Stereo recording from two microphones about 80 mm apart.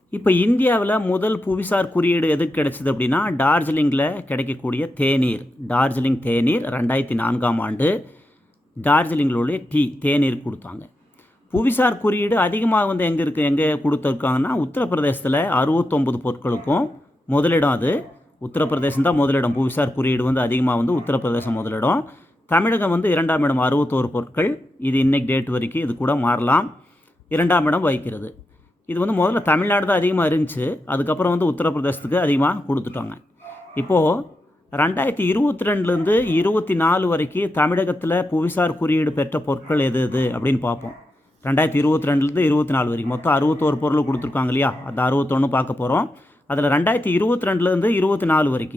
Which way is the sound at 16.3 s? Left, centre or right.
Left.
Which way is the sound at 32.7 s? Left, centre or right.
Left.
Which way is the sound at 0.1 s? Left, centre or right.
Left.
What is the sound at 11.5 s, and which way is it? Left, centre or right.
A man's voice, left.